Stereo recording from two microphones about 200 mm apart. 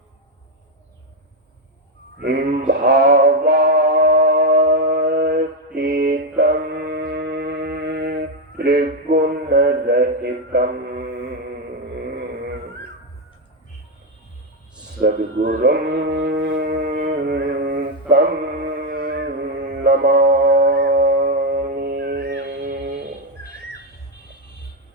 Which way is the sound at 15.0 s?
50° right (ahead or behind).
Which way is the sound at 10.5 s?
55° right (ahead or behind).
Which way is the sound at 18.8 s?
50° right (ahead or behind).